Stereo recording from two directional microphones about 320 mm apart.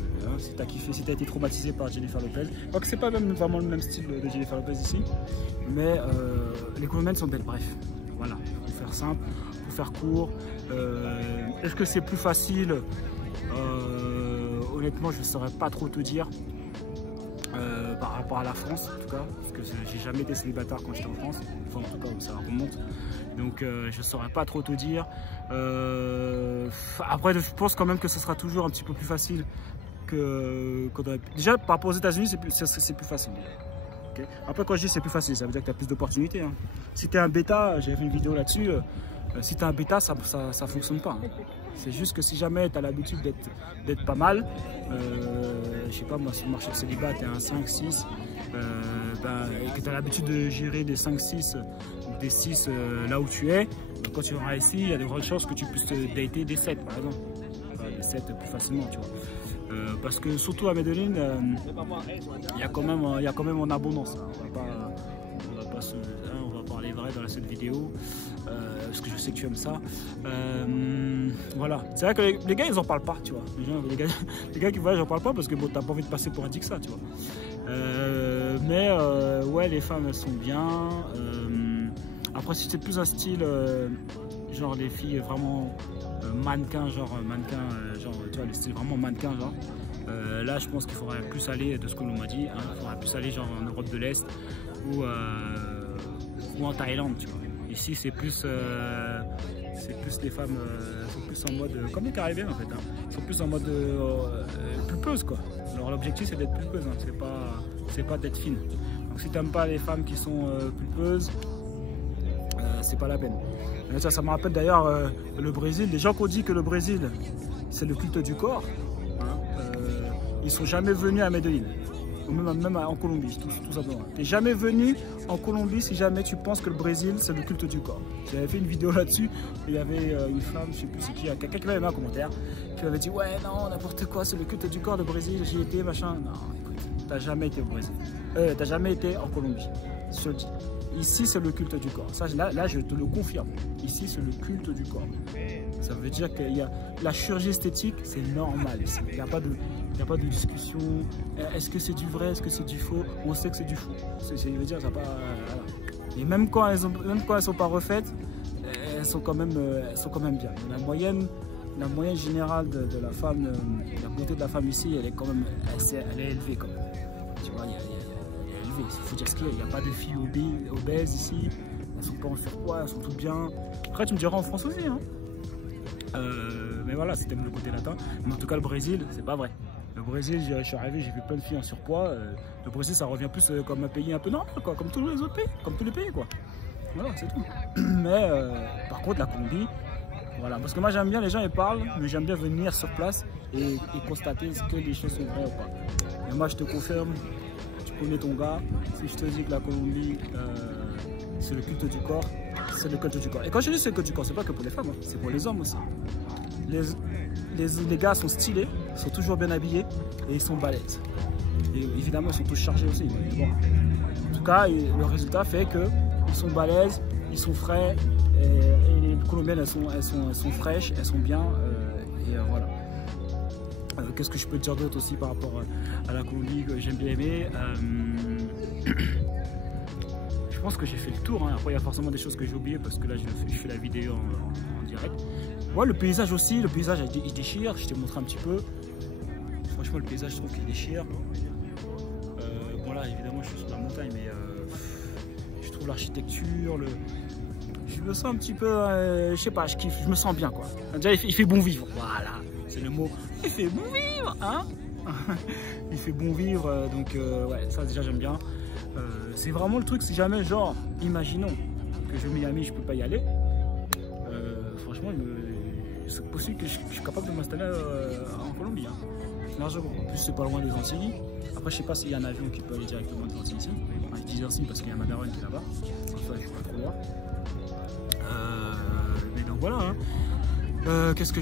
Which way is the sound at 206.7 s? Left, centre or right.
Centre.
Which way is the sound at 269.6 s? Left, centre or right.
Centre.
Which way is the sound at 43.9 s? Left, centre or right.
Centre.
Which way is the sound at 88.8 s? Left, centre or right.
Centre.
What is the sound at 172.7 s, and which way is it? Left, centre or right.
Speech, centre.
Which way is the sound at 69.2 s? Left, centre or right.
Centre.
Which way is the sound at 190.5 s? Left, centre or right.
Centre.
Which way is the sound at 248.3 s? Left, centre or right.
Centre.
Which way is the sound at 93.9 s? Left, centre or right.
Centre.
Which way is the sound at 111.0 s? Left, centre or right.
Centre.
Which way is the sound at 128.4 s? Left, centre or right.
Centre.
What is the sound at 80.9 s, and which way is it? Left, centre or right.
Music, centre.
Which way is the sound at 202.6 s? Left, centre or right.
Centre.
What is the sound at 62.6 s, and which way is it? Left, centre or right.
Speech, centre.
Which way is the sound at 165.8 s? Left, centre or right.
Centre.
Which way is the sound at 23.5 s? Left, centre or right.
Centre.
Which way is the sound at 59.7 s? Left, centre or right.
Centre.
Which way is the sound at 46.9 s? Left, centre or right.
Centre.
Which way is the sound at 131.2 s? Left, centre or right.
Centre.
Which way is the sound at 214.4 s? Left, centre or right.
Centre.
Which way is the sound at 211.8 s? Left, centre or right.
Centre.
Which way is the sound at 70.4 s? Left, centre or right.
Centre.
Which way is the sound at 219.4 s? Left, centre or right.
Centre.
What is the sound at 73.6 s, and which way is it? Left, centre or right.
Speech, centre.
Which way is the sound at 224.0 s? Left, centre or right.
Centre.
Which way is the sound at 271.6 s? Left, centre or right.
Centre.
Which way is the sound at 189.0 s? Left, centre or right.
Centre.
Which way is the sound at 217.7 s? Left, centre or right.
Centre.